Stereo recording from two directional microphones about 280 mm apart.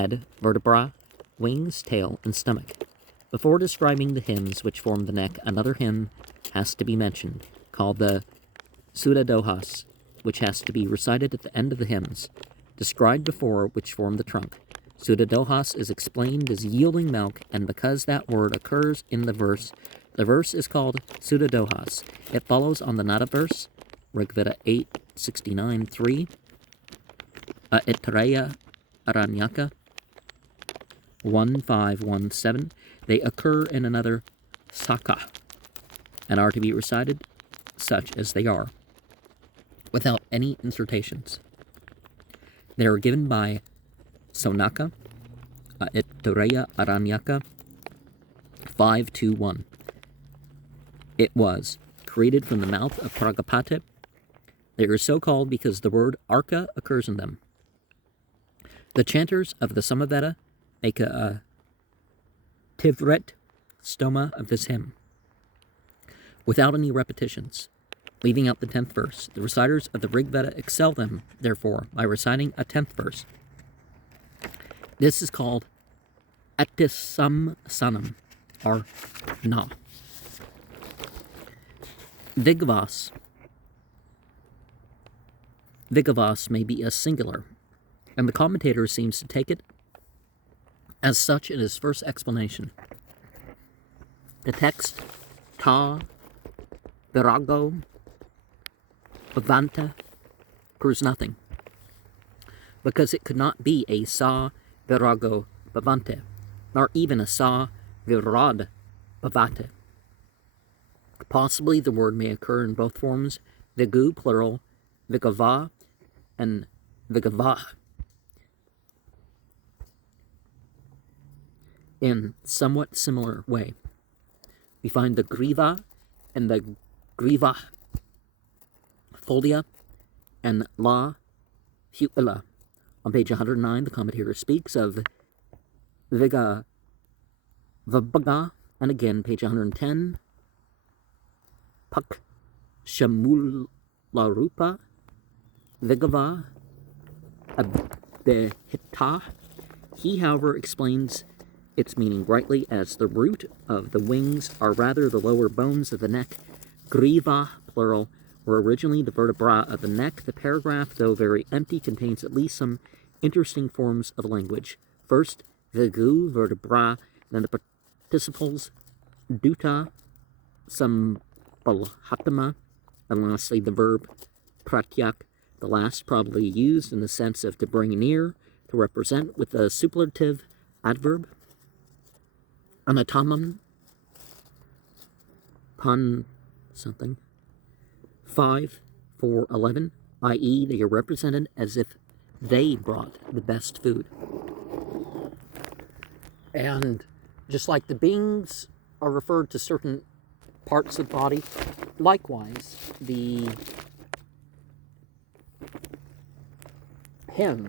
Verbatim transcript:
head, vertebra, wings, tail, and stomach. Before describing the hymns which form the neck, another hymn has to be mentioned, called the Pseudodohas, which has to be recited at the end of the hymns, described before which form the trunk. Pseudodohas is explained as yielding milk, and because that word occurs in the verse, the verse is called Pseudodohas. It follows on the Nada verse, Rigveda eight sixty-nine three, Aitareya Aranyaka one five one seven. They occur in another Saka, and are to be recited such as they are, without any insertations. They are given by Sonaka, Aitareya Aranyaka five two one. It was created from the mouth of Pragapati. They are so called because the word Arka occurs in them. The chanters of the Samaveda make a, a Tivret stoma of this hymn, without any repetitions, leaving out the tenth verse. The reciters of the Rigveda excel them, therefore, by reciting a tenth verse. This is called Atisam Sanam, or Na. Vigavas. Vigavas may be a singular, and the commentator seems to take it as such in his first explanation. The text, Ta, Virago, Bhavanta, proves nothing, because it could not be a Sa, Virago, Bhavante, nor even a Sa, Virad, Bhavate. Possibly the word may occur in both forms, Vigu, plural, Vigava, and Vigava. In somewhat similar way, we find the Griva and the Griva, Folia, and La Fuila. On page one hundred nine, the commentator speaks of Viga Vabaga, and again, page one hundred ten, Pak Shamularupa, Vigava, Abdehita. He, however, explains its meaning rightly as the root of the wings are rather the lower bones of the neck. Griva, plural, were originally the vertebra of the neck. The paragraph, though very empty, contains at least some interesting forms of language. First, Vigu, vertebra, then the participles, Duta, Sambalhatama, and lastly the verb Pratyak, the last probably used in the sense of to bring near, to represent with the superlative adverb. Anatomum, pun something, five, four, eleven, that is they are represented as if they brought the best food. And just like the beings are referred to certain parts of the body, likewise, the hymn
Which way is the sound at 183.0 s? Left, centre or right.
Left.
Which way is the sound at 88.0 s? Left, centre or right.
Left.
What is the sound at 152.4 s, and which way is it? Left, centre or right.
Speech, left.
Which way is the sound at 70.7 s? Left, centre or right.
Left.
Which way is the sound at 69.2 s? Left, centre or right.
Left.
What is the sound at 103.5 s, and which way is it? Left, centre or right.
Speech, left.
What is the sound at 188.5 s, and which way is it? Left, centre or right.
Speech, left.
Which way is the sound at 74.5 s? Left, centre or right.
Left.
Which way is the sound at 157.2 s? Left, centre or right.
Left.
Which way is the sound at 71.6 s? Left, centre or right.
Left.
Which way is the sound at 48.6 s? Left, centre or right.
Left.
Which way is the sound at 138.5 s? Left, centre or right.
Left.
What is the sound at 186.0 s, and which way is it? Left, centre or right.
Speech, left.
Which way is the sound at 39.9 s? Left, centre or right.
Left.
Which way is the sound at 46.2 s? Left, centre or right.
Left.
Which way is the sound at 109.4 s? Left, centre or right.
Left.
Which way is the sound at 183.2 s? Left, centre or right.
Left.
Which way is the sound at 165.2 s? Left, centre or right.
Left.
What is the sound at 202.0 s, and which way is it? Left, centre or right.
Speech, left.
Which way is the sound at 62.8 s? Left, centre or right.
Left.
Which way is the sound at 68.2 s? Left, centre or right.
Left.